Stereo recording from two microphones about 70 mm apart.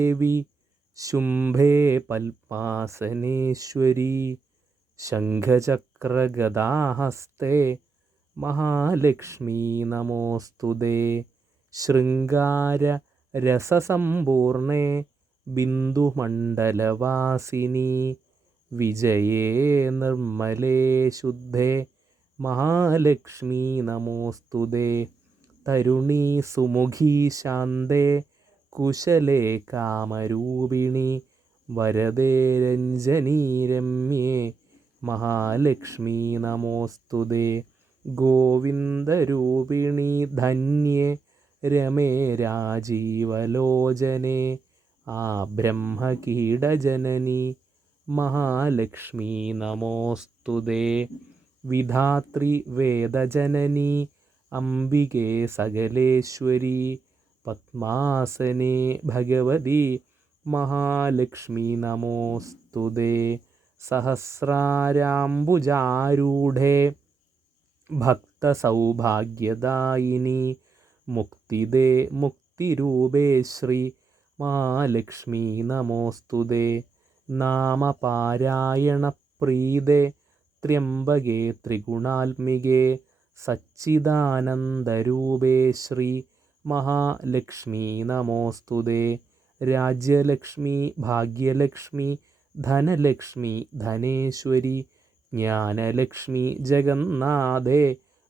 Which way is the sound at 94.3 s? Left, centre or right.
Right.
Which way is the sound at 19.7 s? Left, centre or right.
Right.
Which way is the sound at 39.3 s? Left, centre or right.
Right.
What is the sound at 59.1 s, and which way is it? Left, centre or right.
Speech, right.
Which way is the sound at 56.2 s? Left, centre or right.
Right.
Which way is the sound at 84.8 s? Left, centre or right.
Right.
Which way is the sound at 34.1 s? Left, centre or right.
Right.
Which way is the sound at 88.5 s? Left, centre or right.
Right.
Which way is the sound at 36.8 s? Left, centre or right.
Right.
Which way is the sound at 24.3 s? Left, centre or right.
Right.